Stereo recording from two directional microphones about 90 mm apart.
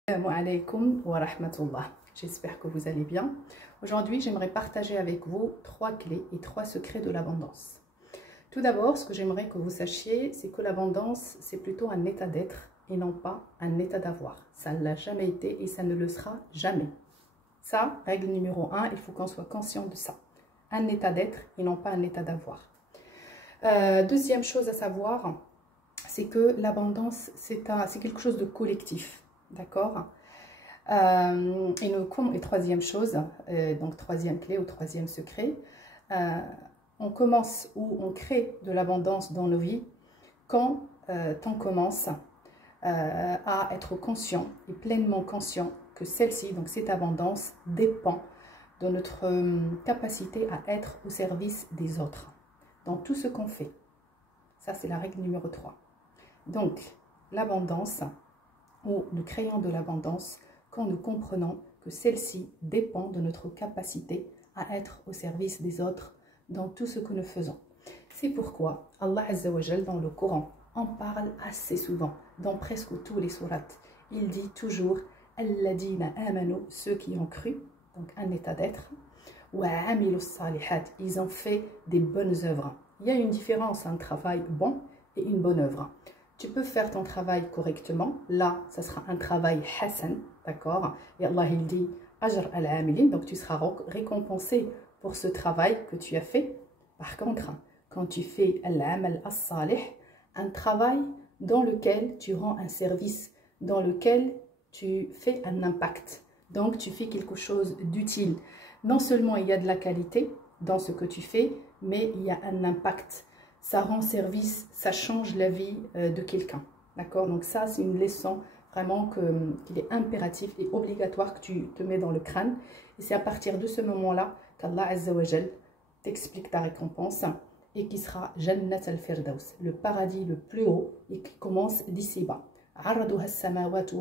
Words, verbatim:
Assalamu alaikum wa rahmatullah. J'espère que vous allez bien. Aujourd'hui, j'aimerais partager avec vous trois clés et trois secrets de l'abondance. Tout d'abord, ce que j'aimerais que vous sachiez, c'est que l'abondance, c'est plutôt un état d'être et non pas un état d'avoir. Ça ne l'a jamais été et ça ne le sera jamais. Ça, règle numéro un, il faut qu'on soit conscient de ça. Un état d'être et non pas un état d'avoir. Euh, deuxième chose à savoir, c'est que l'abondance, c'est quelque chose de collectif. D'accord euh, et, nous, et troisième chose, euh, donc troisième clé ou troisième secret, euh, on commence ou on crée de l'abondance dans nos vies quand euh, on commence euh, à être conscient et pleinement conscient que celle-ci, donc cette abondance, dépend de notre euh, capacité à être au service des autres, dans tout ce qu'on fait. Ça, c'est la règle numéro trois. Donc, l'abondance, ou nous créons de l'abondance quand nous comprenons que celle-ci dépend de notre capacité à être au service des autres dans tout ce que nous faisons. C'est pourquoi Allah Azza wa Jal dans le Coran en parle assez souvent, dans presque tous les sourates. Il dit toujours « Alladina amanu » ceux qui ont cru, donc un état d'être, « Wa amilu salihat » ils ont fait des bonnes œuvres. Il y a une différence entre un travail bon et une bonne œuvre. Tu peux faire ton travail correctement. Là, ça sera un travail hasan, d'accord? Et Allah, il dit ajr al-amilin, donc tu seras récompensé pour ce travail que tu as fait. Par contre, quand tu fais al-amal as-salih, un travail dans lequel tu rends un service, dans lequel tu fais un impact, donc tu fais quelque chose d'utile. Non seulement il y a de la qualité dans ce que tu fais, mais il y a un impact. Ça rend service, ça change la vie de quelqu'un. D'accord? Donc ça, c'est une leçon vraiment qu'il est impératif et obligatoire que tu te mets dans le crâne. Et c'est à partir de ce moment-là qu'Allah Azza wa Jal t'explique ta récompense et qui sera Jannat al-Firdaus, le paradis le plus haut et qui commence d'ici bas.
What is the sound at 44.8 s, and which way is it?
Speech, 35° left (ahead or behind).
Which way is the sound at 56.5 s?
30° left (ahead or behind).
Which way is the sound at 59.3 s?
30° left (ahead or behind).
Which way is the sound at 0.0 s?
30° left (ahead or behind).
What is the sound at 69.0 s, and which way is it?
Speech, 30° left (ahead or behind).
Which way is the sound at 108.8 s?
40° left (ahead or behind).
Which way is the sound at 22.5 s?
35° left (ahead or behind).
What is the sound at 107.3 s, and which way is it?
Speech, 25° left (ahead or behind).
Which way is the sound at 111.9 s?
40° left (ahead or behind).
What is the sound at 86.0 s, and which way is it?
Speech, 35° left (ahead or behind).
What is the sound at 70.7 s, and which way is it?
Speech, 35° left (ahead or behind).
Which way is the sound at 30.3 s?
35° left (ahead or behind).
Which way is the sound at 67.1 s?
35° left (ahead or behind).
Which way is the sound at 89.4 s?
25° left (ahead or behind).